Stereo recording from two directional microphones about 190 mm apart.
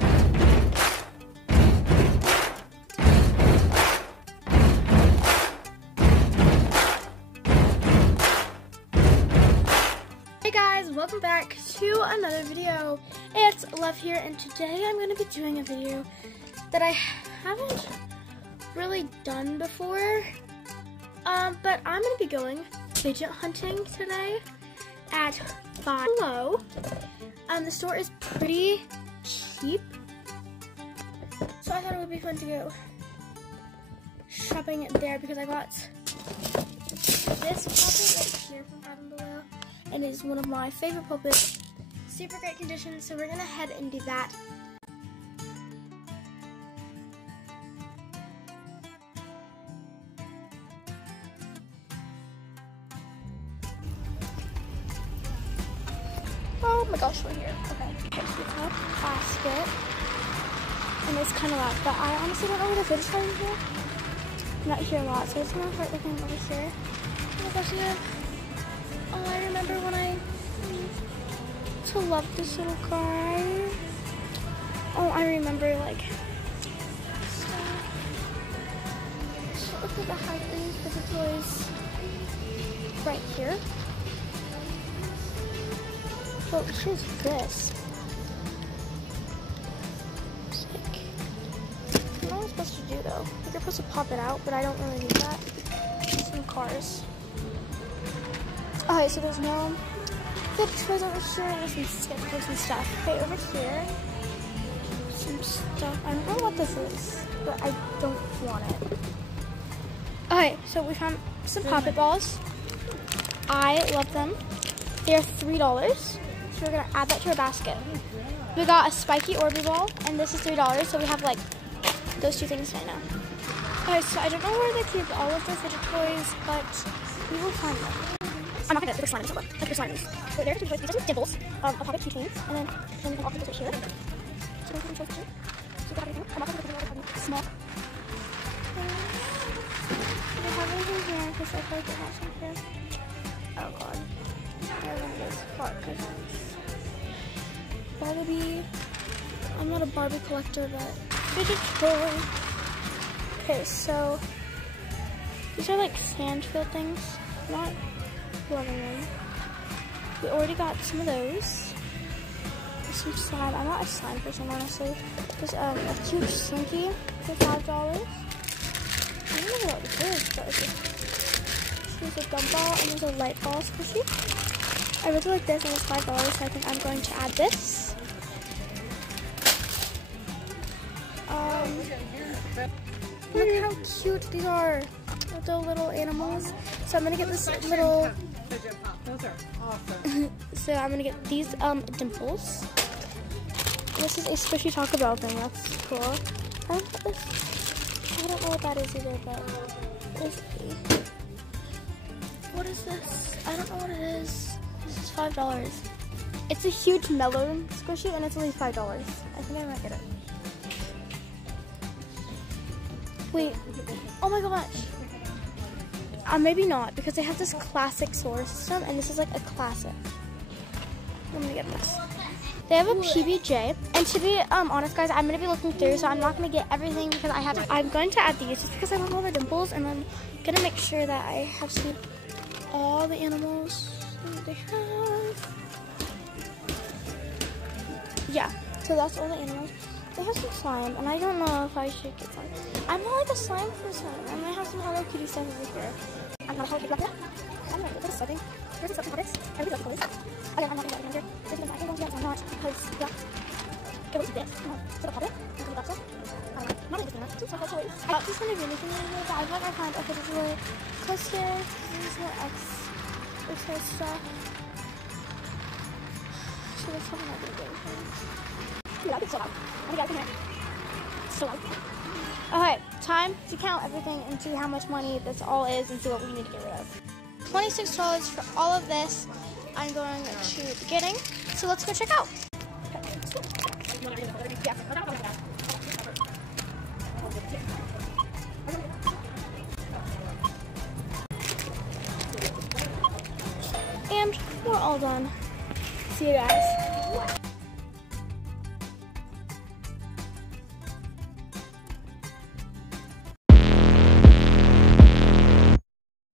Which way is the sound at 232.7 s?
40° left (ahead or behind).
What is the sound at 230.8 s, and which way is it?
A woman's voice, 15° left (ahead or behind).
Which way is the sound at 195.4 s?
15° left (ahead or behind).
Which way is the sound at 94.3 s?
Centre (ahead or behind).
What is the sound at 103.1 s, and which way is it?
A woman's voice, 10° left (ahead or behind).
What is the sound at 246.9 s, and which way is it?
Speech, 25° left (ahead or behind).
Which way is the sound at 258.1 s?
10° left (ahead or behind).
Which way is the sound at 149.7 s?
25° left (ahead or behind).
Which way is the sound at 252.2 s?
15° left (ahead or behind).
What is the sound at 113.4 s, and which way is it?
Speech, centre (ahead or behind).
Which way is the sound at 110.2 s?
5° left (ahead or behind).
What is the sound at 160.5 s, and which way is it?
Speech, 5° left (ahead or behind).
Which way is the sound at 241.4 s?
5° left (ahead or behind).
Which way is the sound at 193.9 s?
15° left (ahead or behind).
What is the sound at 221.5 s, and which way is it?
A woman's voice, 10° left (ahead or behind).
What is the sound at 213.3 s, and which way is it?
Speech, 5° left (ahead or behind).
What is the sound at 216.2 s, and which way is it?
A woman's voice, 10° left (ahead or behind).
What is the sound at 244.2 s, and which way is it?
Speech, 5° right (ahead or behind).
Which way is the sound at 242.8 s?
10° right (ahead or behind).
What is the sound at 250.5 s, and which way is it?
Music, 20° left (ahead or behind).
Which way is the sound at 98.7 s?
15° left (ahead or behind).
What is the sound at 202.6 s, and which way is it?
Speech, 10° left (ahead or behind).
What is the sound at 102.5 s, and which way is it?
Speech, centre (ahead or behind).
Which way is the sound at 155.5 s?
5° left (ahead or behind).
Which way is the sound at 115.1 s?
10° left (ahead or behind).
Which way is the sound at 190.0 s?
5° left (ahead or behind).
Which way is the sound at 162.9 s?
15° left (ahead or behind).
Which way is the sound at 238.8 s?
20° left (ahead or behind).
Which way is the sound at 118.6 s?
Centre (ahead or behind).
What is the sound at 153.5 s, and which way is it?
A woman's voice, 15° left (ahead or behind).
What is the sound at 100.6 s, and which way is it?
Speech, 20° left (ahead or behind).